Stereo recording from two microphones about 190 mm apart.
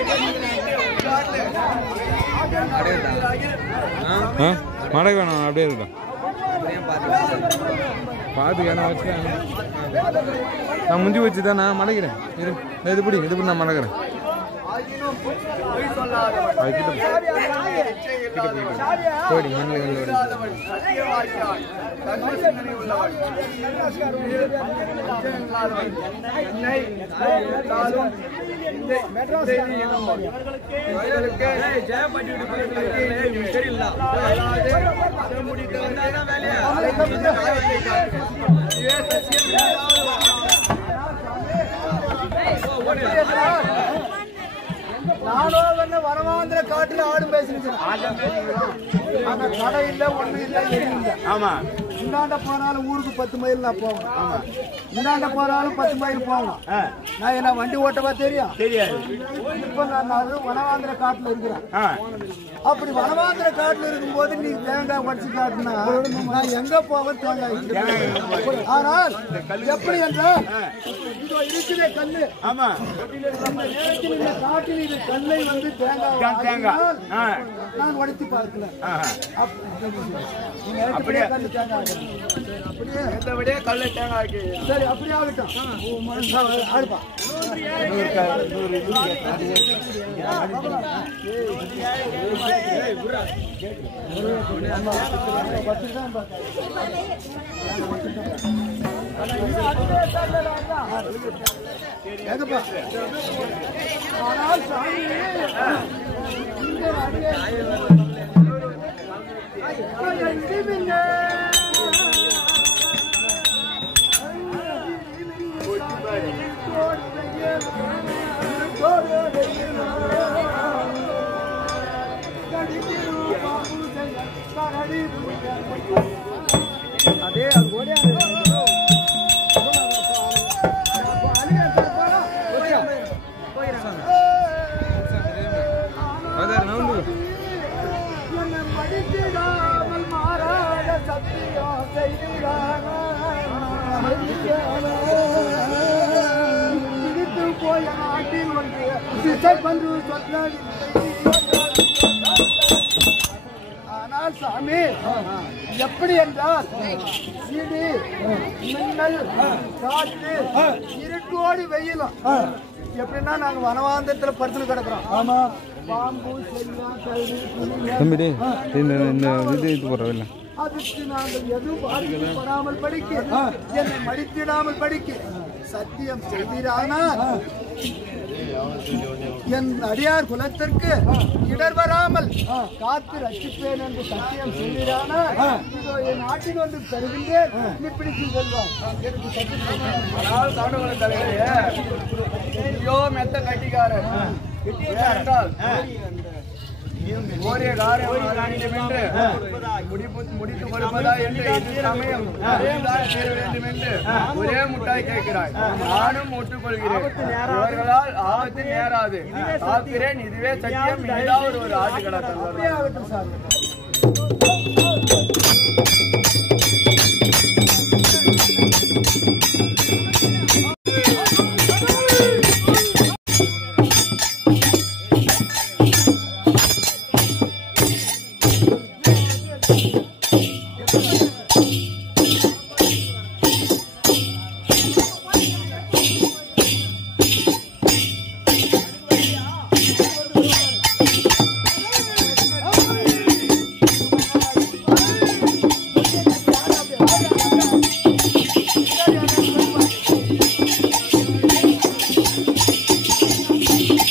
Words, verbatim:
மடை வேணும் அப்படியே இருக்கும் பார்த்து என்ன வச்சுக்கேன் நான் முஞ்சி வச்சு தான் நான் மடக்கிறேன் இது இது பிடி இது நான் மடக்கிறேன் போயிடு மண்ணில் நானோ வரமாந்திர காட்டுல ஆடு பேசிருக்கேன் அந்த கடை இல்ல ஒண்ணு இல்ல இல்ல ஆமா இந்தாண்ட போனாலும் ஊருக்கு பத்து மைல் நான் போவேன் ஆமா இந்தாண்ட போனாலும் பத்து மைல் போவேன் நான் என்ன வண்டி ஓட்டவா தெரியும் தெரியாது இப்ப நான் வனவாந்திர காட்டுல இருக்கிறேன் அப்படி வனவாந்திர காட்டுல இருக்கும்போது நீ தேங்காய் உடச்சு காட்டுனா நான் எங்க போவேன் தேங்காய் ஆனால் எப்படி என்றால் இதோ இருக்கிற கல்லு ஆமா இந்த காட்டில் இது கல்லை வந்து தேங்காய் தேங்காய் நான் உடைத்து பார்க்கல அப்படியே அப்படியே கல்லை தேங்காய் சரி அப்படியே ஆகட்டும் ஆடுப்பா ஆனால் சாமி அதே அது ஓடியா போய் நாட்டில் வந்து ஆனால் சாமி எப்படி என்றால் இடி மின்னல் காற்று இருட்டோடு வெயிலும் எப்படின்னா நாங்க வனவாந்தத்துல படுத்து கிடக்குறோம் ஆமா பாம்பு செல்வா அதுக்கு நாங்கள் எதுவும் பாதிக்கப்படாமல் படிக்க என்னை மடித்திடாமல் படிக்க சத்தியம் செய்தீரானால் என் அடியார் குலத்திற்கு இடர் வராமல் காத்து ரசிப்பேன் என்று சத்தியம் செய்தீரானால் இதோ என் நாட்டில் வந்து தருகின்றேன் நீ பிடித்து செல்வான் ஐயோ மெத்த கட்டிக்காரன் ஓரிய காரியம் முடித்து கொடுப்பதா என்று சமயம் சேர வேண்டும் என்று ஒரே முட்டாய் கேட்கிறாய் நானும் ஒட்டுக்கொள்கிறேன் இவர்களால் ஆபத்து நேராது பார்க்கிறேன் இதுவே சத்தியம் ஏதாவது ஒரு ஆட்டு கலாச்சாரம்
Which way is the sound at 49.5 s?
Centre (ahead or behind).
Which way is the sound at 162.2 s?
10° right (ahead or behind).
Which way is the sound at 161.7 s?
Centre (ahead or behind).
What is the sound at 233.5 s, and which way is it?
Music, 20° right (ahead or behind).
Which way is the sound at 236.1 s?
25° right (ahead or behind).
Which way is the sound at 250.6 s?
25° right (ahead or behind).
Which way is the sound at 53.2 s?
15° left (ahead or behind).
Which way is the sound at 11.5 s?
30° right (ahead or behind).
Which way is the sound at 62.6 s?
25° left (ahead or behind).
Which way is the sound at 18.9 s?
5° right (ahead or behind).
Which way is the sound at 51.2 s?
5° right (ahead or behind).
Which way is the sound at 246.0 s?
20° right (ahead or behind).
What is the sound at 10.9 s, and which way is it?
Speech, 10° right (ahead or behind).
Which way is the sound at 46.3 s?
15° right (ahead or behind).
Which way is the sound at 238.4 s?
10° right (ahead or behind).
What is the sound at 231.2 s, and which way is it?
Music, 25° right (ahead or behind).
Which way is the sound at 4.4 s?
40° right (ahead or behind).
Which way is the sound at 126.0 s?
10° right (ahead or behind).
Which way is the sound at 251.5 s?
15° right (ahead or behind).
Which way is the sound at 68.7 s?
20° left (ahead or behind).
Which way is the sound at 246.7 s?
Centre (ahead or behind).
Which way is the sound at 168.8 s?
10° left (ahead or behind).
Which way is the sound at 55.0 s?
10° left (ahead or behind).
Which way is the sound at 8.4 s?
50° right (ahead or behind).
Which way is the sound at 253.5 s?
25° right (ahead or behind).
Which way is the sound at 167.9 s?
20° left (ahead or behind).